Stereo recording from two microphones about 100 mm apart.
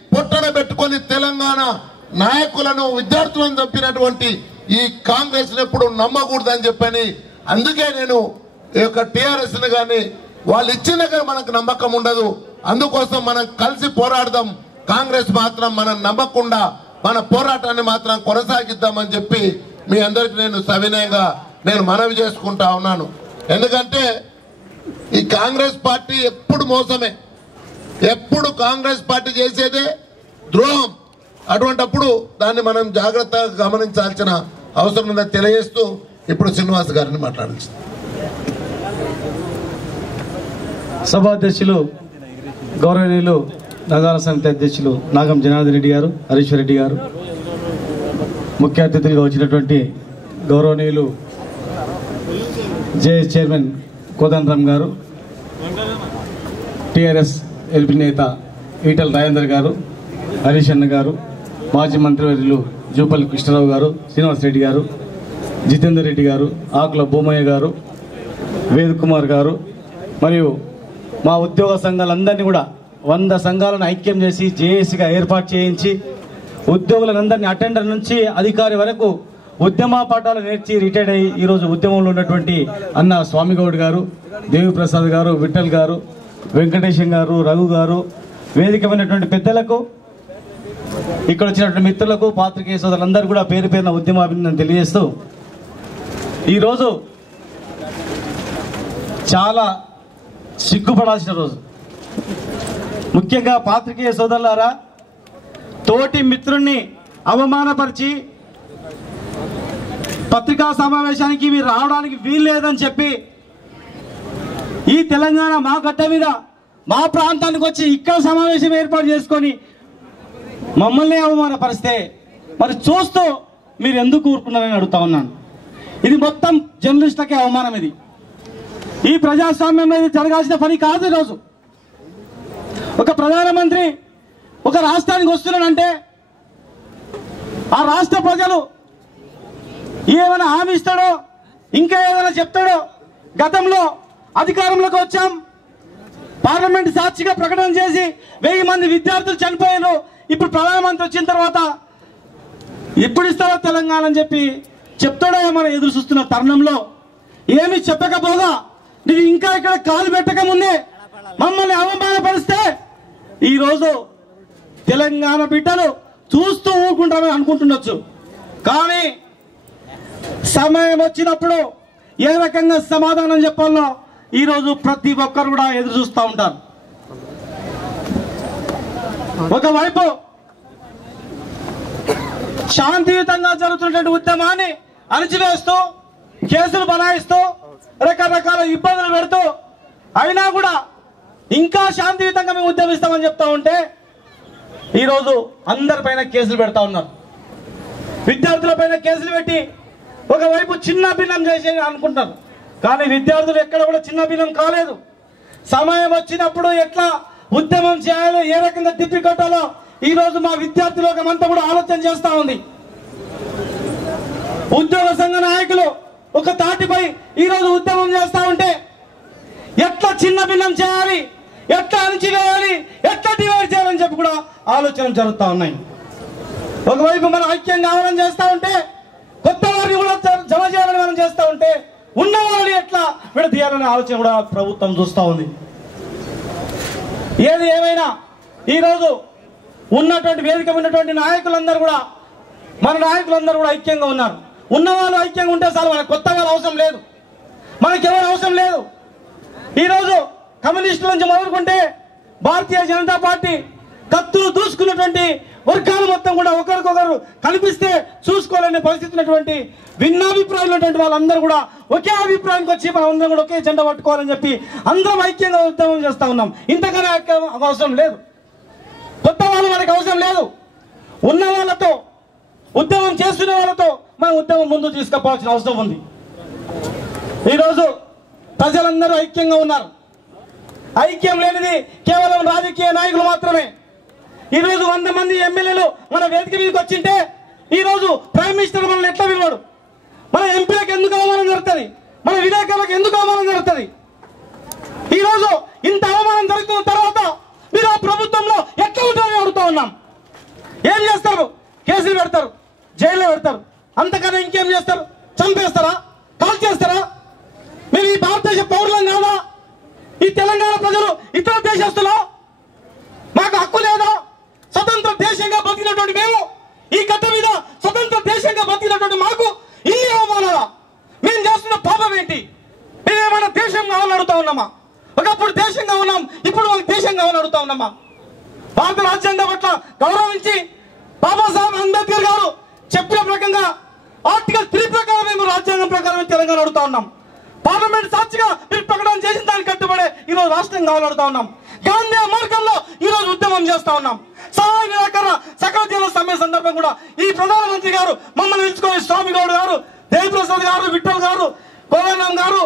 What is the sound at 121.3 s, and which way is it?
A man's voice, 30° left (ahead or behind).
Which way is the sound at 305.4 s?
30° left (ahead or behind).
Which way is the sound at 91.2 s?
25° left (ahead or behind).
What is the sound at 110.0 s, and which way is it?
A man's voice, 20° left (ahead or behind).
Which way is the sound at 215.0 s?
10° left (ahead or behind).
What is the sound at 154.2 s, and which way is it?
A man's voice, 30° left (ahead or behind).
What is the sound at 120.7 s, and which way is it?
A man's voice, 15° left (ahead or behind).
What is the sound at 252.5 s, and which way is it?
A man's voice, 30° left (ahead or behind).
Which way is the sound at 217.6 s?
5° left (ahead or behind).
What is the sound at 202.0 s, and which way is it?
A man's voice, 10° left (ahead or behind).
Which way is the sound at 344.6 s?
30° left (ahead or behind).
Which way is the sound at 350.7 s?
20° left (ahead or behind).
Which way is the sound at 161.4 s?
25° left (ahead or behind).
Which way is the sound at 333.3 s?
25° left (ahead or behind).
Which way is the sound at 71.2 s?
15° left (ahead or behind).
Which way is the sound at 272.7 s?
25° left (ahead or behind).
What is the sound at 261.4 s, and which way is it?
A man's voice, 15° left (ahead or behind).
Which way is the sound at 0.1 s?
15° left (ahead or behind).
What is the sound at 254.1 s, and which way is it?
Speech, 35° left (ahead or behind).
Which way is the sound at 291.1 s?
5° left (ahead or behind).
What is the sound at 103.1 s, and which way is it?
A man's voice, 25° left (ahead or behind).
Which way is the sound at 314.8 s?
30° left (ahead or behind).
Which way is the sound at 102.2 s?
20° left (ahead or behind).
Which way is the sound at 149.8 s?
20° left (ahead or behind).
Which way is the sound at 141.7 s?
15° left (ahead or behind).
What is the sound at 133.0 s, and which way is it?
A man's voice, 15° left (ahead or behind).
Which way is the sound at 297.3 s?
10° left (ahead or behind).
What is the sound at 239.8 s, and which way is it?
A man's voice, 10° left (ahead or behind).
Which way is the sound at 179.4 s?
25° left (ahead or behind).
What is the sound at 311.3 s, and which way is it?
Speech, 25° left (ahead or behind).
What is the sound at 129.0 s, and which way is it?
A man's voice, 15° left (ahead or behind).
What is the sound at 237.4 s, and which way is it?
A man's voice, 10° left (ahead or behind).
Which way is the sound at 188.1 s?
10° left (ahead or behind).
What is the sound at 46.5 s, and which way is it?
A man's voice, 20° left (ahead or behind).